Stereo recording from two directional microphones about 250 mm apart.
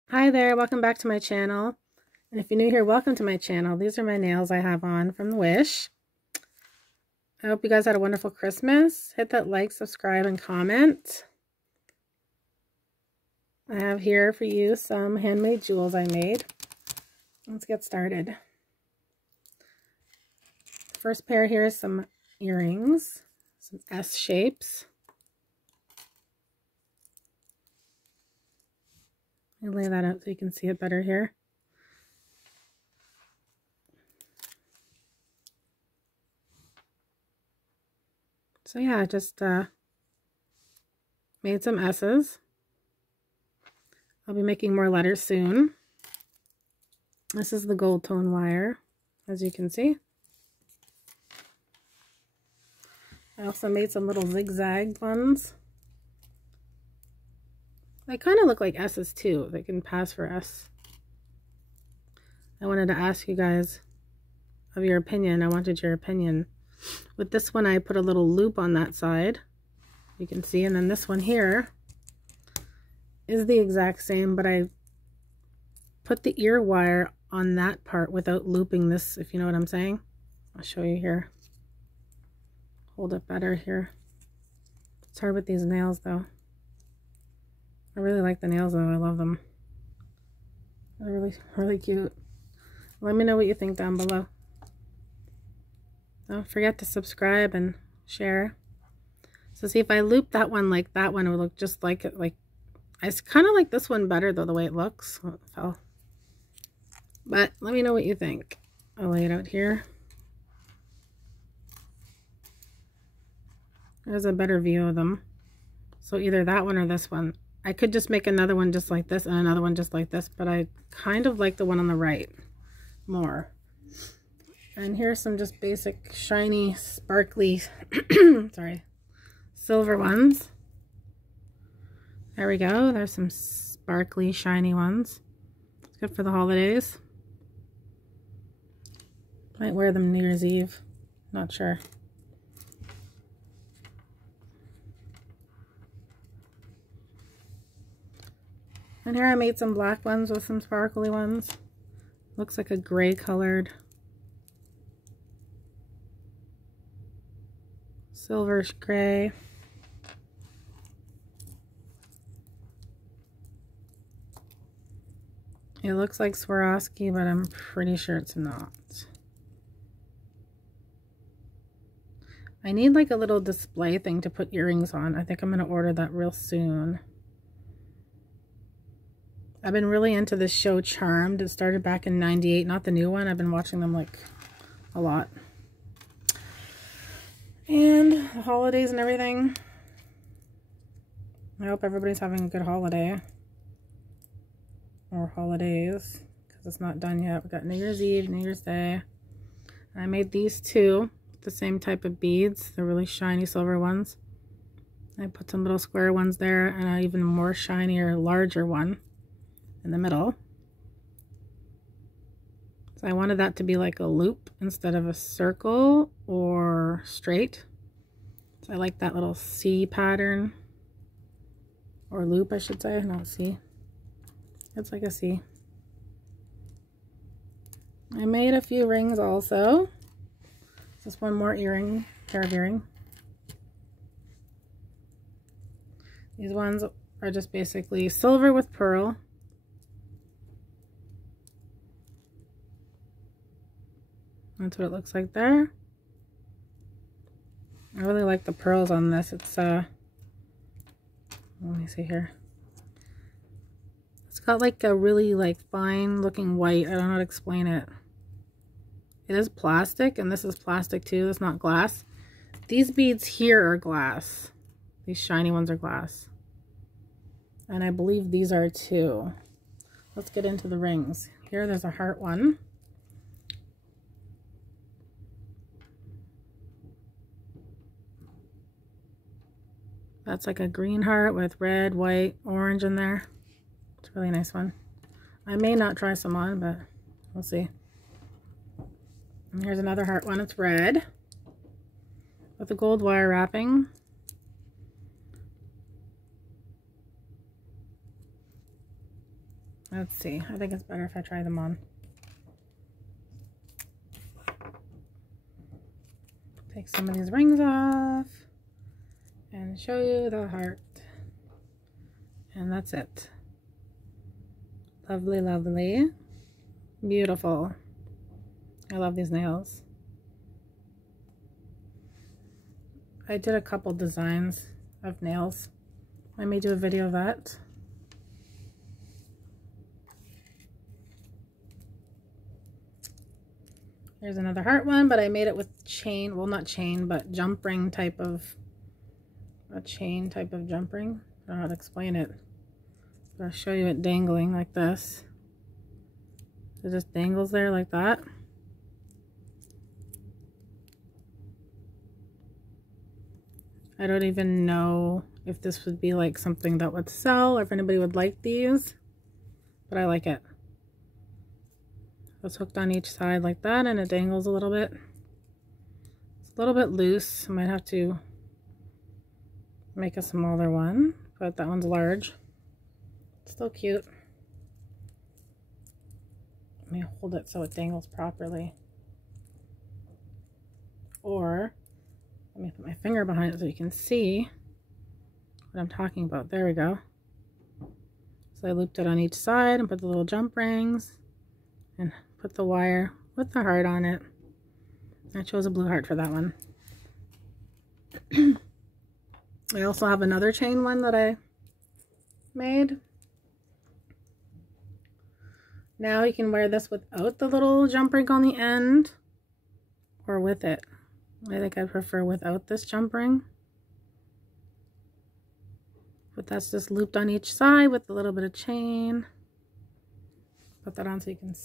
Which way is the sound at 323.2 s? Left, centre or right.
Centre.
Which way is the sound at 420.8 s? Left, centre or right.
Centre.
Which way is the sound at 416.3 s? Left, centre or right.
Centre.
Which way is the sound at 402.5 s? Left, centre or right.
Centre.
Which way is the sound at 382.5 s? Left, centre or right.
Centre.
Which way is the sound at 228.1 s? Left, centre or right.
Centre.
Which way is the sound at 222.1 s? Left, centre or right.
Centre.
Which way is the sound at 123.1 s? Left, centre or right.
Centre.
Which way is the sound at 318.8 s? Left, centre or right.
Centre.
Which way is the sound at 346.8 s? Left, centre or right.
Centre.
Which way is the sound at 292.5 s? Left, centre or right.
Centre.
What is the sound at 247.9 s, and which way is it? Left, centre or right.
Speech, centre.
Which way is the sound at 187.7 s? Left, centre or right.
Centre.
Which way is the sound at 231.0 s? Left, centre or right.
Centre.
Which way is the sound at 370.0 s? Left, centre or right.
Centre.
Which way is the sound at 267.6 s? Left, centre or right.
Centre.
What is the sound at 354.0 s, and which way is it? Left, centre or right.
Speech, centre.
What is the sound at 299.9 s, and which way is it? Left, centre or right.
Speech, centre.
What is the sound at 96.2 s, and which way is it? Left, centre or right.
Speech, centre.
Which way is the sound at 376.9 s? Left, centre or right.
Centre.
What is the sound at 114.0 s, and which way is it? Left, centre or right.
Speech, centre.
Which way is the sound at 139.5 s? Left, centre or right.
Centre.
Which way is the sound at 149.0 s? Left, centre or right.
Centre.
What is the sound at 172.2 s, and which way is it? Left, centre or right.
Speech, centre.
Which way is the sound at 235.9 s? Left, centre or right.
Centre.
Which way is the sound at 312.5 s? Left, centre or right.
Centre.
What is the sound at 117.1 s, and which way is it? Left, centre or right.
Speech, centre.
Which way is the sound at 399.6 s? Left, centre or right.
Centre.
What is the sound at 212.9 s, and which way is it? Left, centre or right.
Speech, centre.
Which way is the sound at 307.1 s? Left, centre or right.
Centre.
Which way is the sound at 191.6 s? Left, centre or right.
Centre.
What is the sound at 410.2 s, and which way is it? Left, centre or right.
Speech, centre.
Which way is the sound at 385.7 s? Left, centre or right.
Centre.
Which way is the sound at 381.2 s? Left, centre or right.
Centre.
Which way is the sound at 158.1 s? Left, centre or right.
Centre.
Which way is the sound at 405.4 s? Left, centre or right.
Centre.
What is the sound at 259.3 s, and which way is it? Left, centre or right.
Speech, centre.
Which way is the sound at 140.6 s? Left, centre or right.
Right.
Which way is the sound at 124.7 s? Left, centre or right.
Centre.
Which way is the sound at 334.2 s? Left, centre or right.
Centre.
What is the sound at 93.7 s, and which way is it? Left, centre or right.
Speech, centre.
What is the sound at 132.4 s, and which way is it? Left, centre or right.
Speech, centre.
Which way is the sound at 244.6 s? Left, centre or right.
Centre.